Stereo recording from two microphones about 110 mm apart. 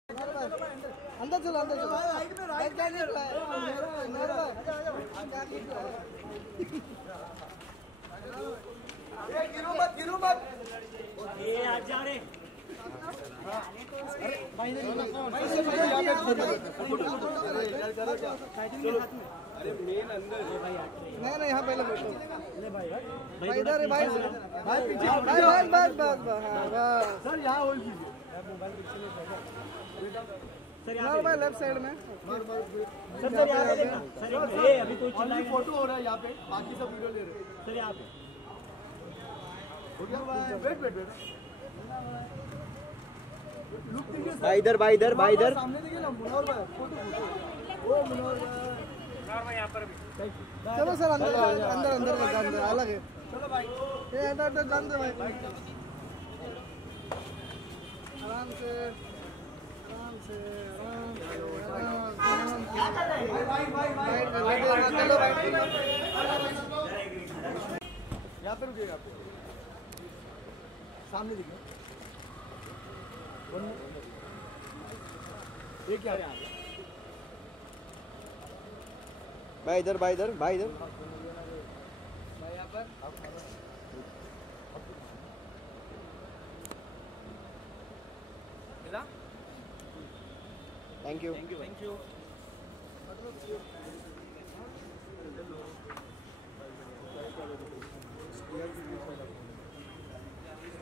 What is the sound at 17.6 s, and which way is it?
Speech, 40° left (ahead or behind).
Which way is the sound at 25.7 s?
40° right (ahead or behind).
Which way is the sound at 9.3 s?
20° left (ahead or behind).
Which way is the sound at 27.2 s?
45° left (ahead or behind).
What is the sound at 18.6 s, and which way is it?
Speech, 80° left.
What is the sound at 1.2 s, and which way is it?
Speech, 50° left (ahead or behind).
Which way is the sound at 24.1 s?
50° left (ahead or behind).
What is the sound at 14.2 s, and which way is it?
Speech, 50° left (ahead or behind).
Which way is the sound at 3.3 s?
15° left (ahead or behind).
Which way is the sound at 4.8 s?
30° left (ahead or behind).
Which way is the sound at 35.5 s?
45° left (ahead or behind).